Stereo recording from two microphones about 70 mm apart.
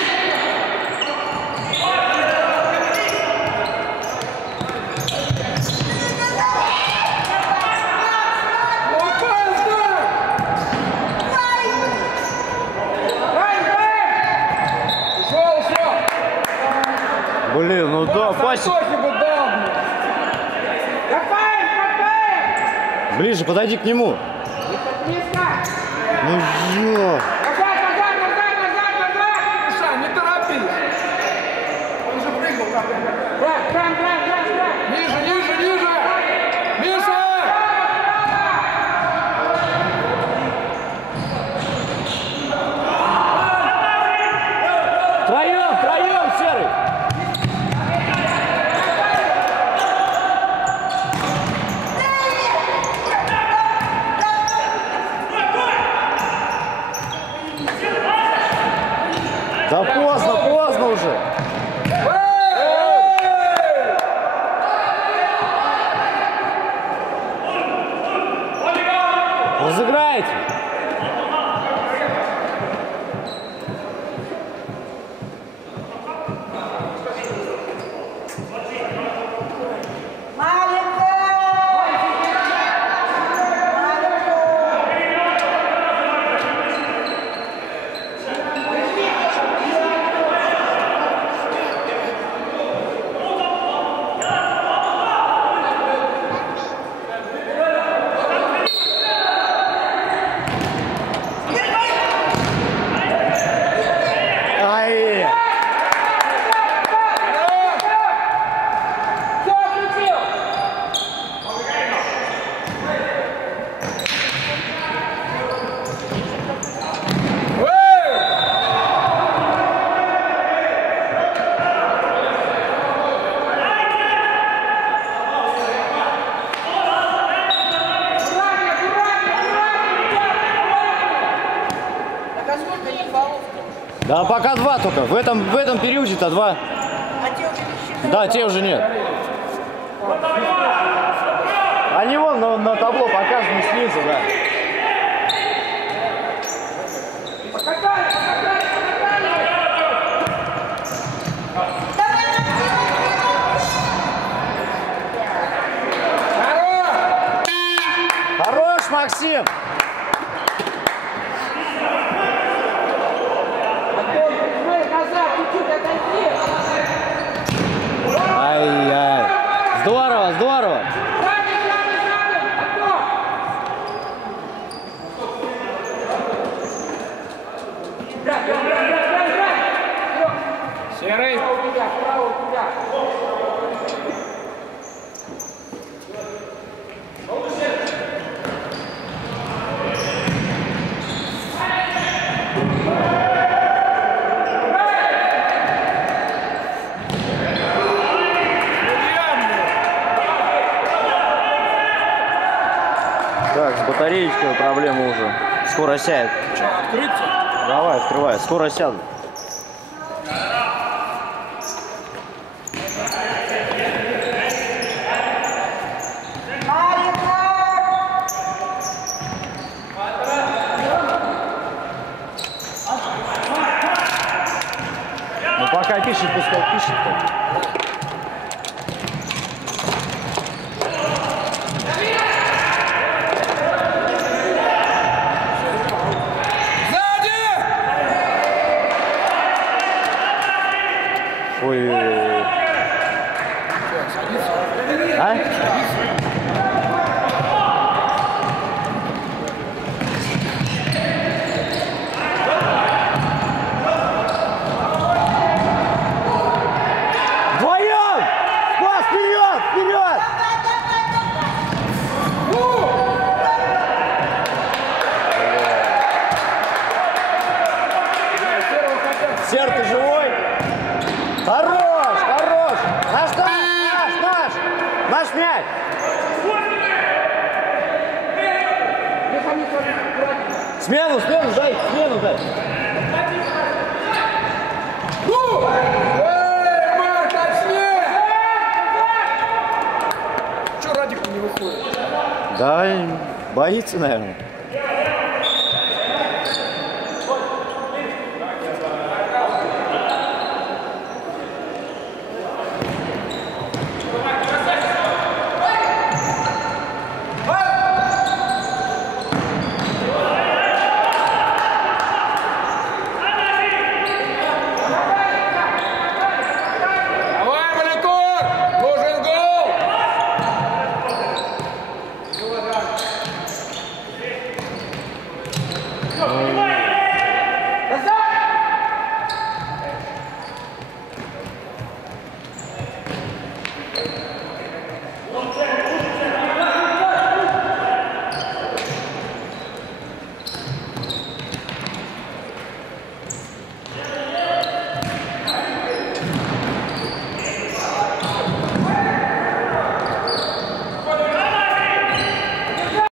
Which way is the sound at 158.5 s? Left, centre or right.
Left.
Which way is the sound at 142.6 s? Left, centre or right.
Left.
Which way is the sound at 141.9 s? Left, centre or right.
Left.